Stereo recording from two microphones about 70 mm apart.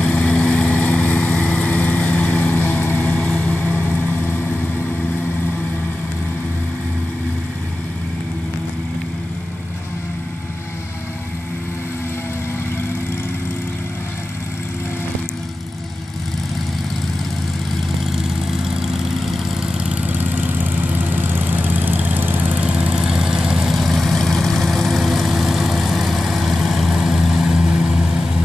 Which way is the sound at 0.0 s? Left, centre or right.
Centre.